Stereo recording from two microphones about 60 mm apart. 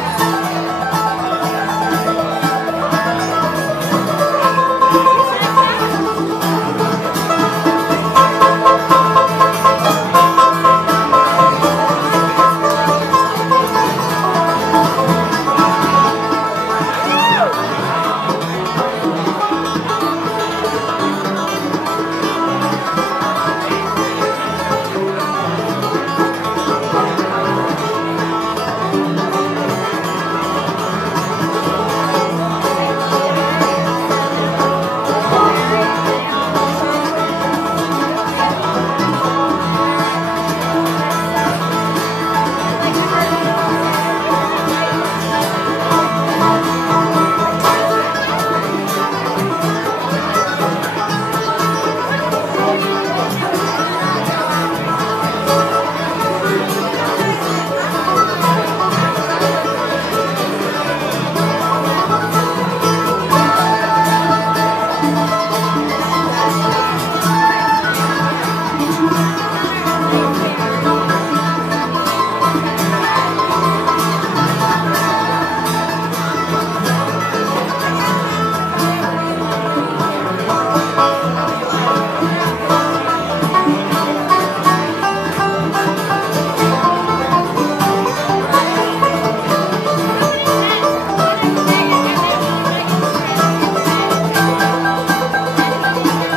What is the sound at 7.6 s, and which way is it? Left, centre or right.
Music, centre.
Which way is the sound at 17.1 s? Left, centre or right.
Left.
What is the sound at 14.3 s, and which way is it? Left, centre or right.
Music, centre.